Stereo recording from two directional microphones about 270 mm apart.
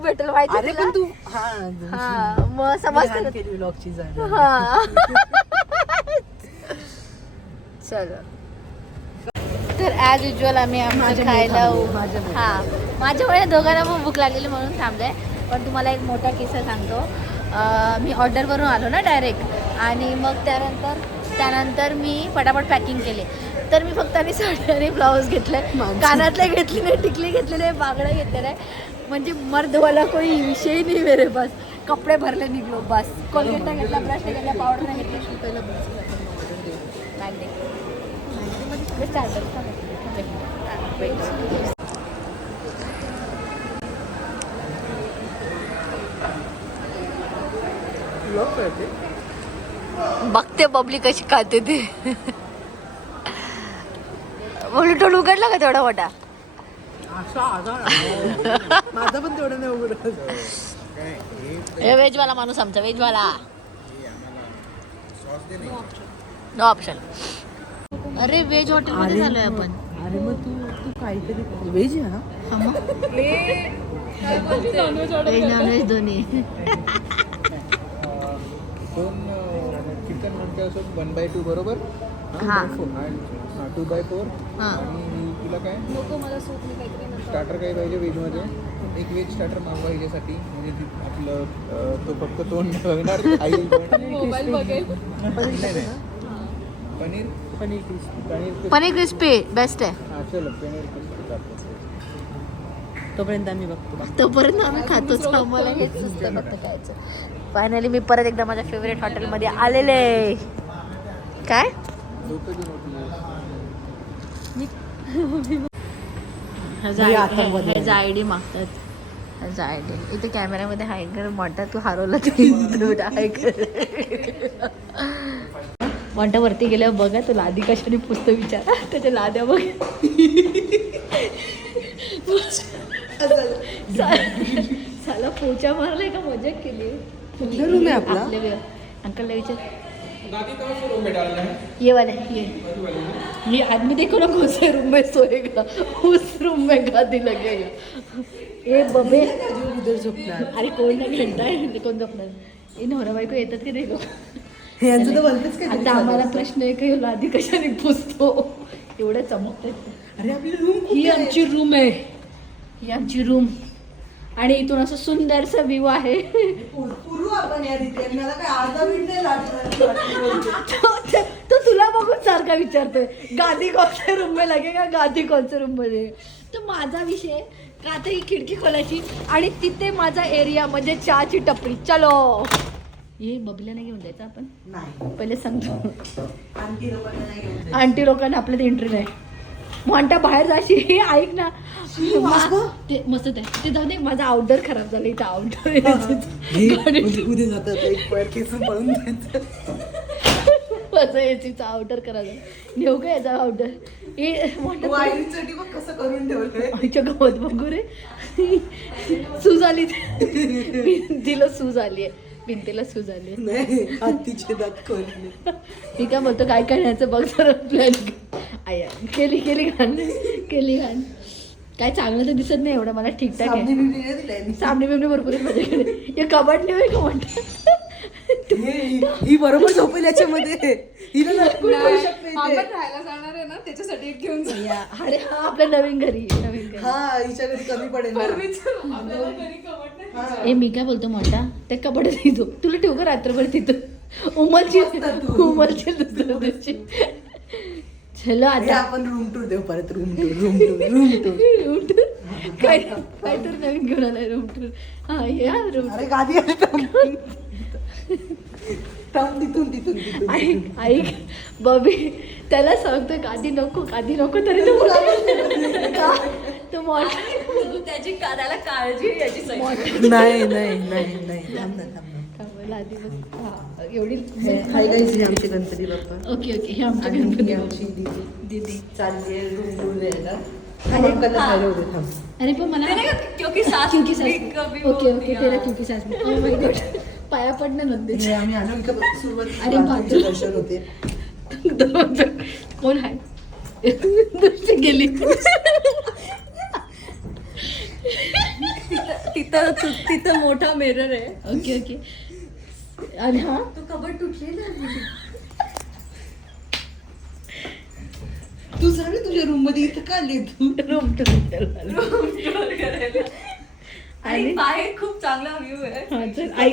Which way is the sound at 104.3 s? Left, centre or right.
Left.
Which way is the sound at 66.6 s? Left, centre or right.
Centre.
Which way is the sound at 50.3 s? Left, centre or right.
Centre.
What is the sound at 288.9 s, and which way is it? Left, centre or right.
A woman's voice, centre.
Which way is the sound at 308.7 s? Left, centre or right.
Centre.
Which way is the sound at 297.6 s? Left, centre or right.
Centre.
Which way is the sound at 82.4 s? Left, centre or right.
Centre.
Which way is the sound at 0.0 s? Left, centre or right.
Centre.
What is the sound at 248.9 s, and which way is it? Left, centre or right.
A woman's voice, centre.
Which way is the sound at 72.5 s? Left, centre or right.
Left.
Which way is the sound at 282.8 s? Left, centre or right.
Centre.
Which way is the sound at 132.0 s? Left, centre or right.
Centre.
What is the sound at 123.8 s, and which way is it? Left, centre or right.
A woman's voice, right.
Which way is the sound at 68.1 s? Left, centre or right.
Centre.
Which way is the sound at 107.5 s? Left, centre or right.
Centre.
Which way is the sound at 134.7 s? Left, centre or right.
Centre.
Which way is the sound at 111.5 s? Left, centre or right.
Centre.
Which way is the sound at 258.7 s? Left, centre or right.
Centre.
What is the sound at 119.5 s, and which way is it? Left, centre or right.
Speech, centre.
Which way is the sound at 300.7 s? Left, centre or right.
Left.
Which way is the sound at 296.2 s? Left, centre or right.
Centre.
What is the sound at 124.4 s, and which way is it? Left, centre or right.
Speech, centre.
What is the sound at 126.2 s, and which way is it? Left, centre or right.
Speech, centre.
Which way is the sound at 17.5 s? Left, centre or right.
Centre.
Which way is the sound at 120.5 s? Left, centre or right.
Centre.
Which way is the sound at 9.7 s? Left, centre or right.
Centre.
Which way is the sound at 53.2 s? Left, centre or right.
Centre.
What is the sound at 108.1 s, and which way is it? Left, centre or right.
A woman's voice, centre.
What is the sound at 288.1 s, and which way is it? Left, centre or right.
A woman's voice, centre.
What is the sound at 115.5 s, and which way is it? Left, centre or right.
Speech, centre.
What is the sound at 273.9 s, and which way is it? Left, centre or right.
A woman's voice, centre.